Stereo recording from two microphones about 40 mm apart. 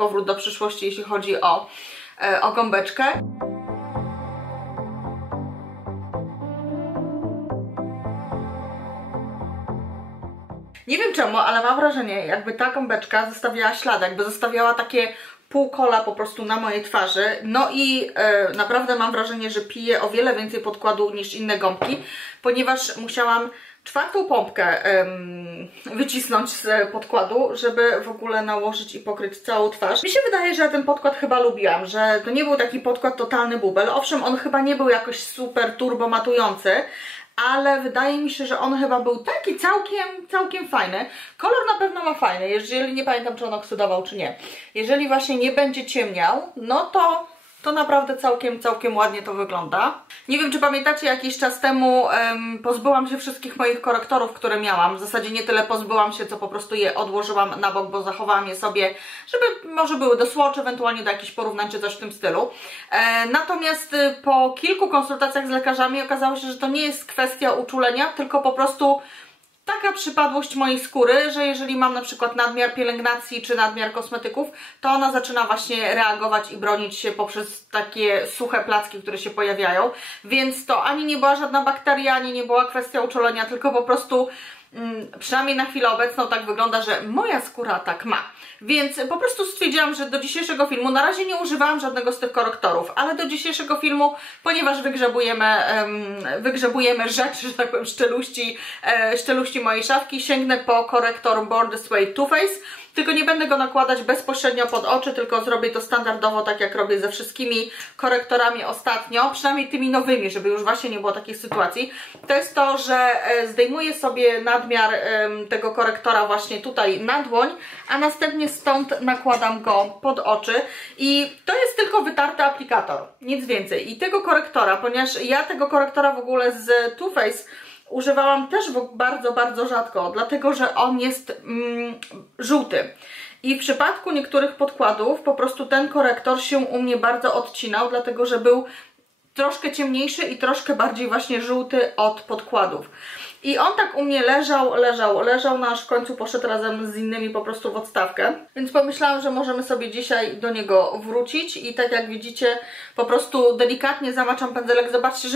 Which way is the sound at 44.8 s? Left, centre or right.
Right.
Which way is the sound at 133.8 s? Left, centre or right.
Centre.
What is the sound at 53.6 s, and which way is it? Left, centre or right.
A woman's voice, centre.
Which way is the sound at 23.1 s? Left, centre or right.
Centre.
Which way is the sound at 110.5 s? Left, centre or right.
Centre.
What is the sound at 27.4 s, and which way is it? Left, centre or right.
Speech, centre.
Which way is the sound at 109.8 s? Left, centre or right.
Right.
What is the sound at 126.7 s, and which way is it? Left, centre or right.
Speech, centre.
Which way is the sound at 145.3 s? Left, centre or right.
Centre.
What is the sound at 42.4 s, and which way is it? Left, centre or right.
Speech, right.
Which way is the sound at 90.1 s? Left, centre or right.
Centre.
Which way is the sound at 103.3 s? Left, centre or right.
Centre.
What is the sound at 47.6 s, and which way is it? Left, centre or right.
A woman's voice, centre.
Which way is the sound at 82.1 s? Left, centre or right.
Centre.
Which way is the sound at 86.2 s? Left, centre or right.
Right.